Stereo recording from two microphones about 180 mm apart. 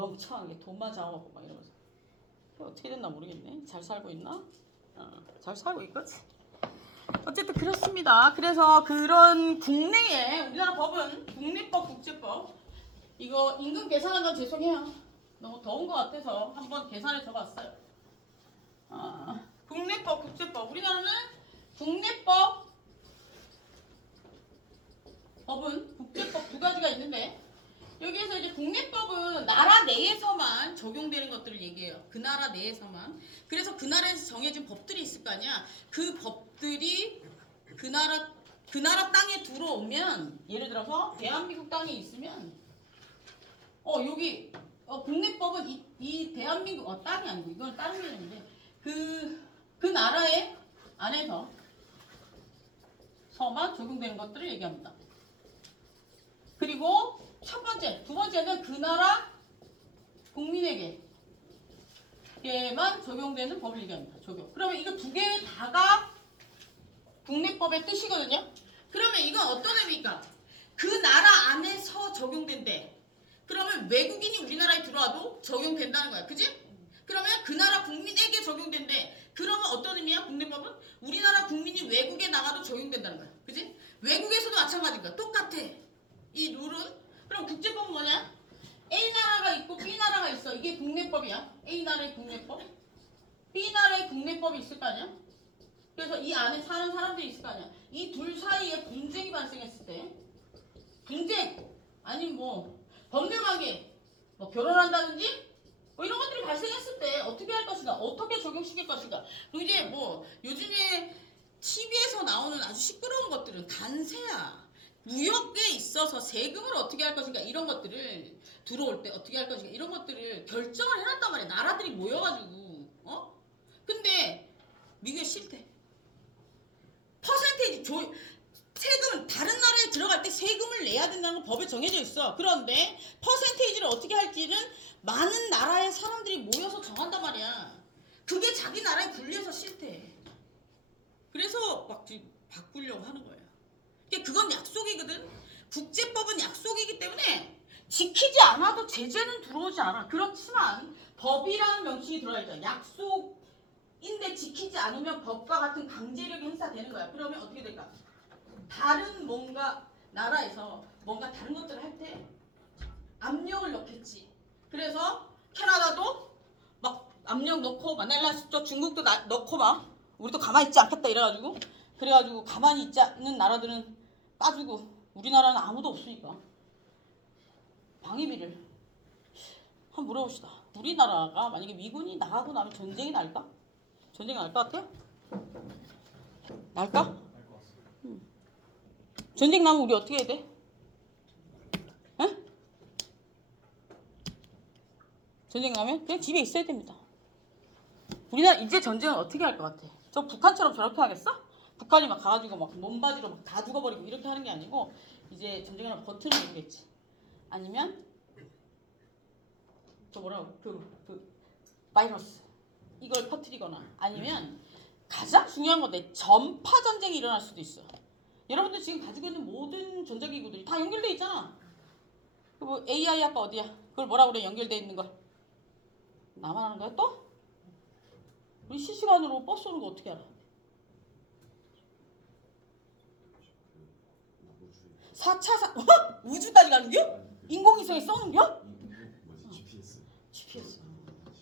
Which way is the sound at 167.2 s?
30° right (ahead or behind).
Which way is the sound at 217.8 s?
35° right (ahead or behind).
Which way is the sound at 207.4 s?
35° right (ahead or behind).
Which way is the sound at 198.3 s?
20° right (ahead or behind).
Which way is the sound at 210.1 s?
40° right (ahead or behind).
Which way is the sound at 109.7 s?
45° left (ahead or behind).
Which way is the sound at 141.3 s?
50° left (ahead or behind).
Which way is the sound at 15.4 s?
20° left (ahead or behind).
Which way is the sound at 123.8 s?
50° left (ahead or behind).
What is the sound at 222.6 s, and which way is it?
A man's voice, 30° right (ahead or behind).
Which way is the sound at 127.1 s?
50° left (ahead or behind).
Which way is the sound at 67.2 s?
15° left (ahead or behind).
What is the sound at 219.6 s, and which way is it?
A woman's voice, 40° right (ahead or behind).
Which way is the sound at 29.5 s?
30° left (ahead or behind).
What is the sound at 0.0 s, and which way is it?
Speech, 35° right (ahead or behind).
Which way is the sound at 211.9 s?
35° right (ahead or behind).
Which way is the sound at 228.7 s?
35° right (ahead or behind).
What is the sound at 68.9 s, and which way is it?
A woman's voice, 40° left (ahead or behind).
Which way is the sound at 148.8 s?
Centre (ahead or behind).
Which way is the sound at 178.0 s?
35° right (ahead or behind).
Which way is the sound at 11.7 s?
20° left (ahead or behind).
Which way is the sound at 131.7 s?
45° left (ahead or behind).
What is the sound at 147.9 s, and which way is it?
Speech, 30° left (ahead or behind).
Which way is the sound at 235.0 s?
40° right (ahead or behind).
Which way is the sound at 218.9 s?
40° right (ahead or behind).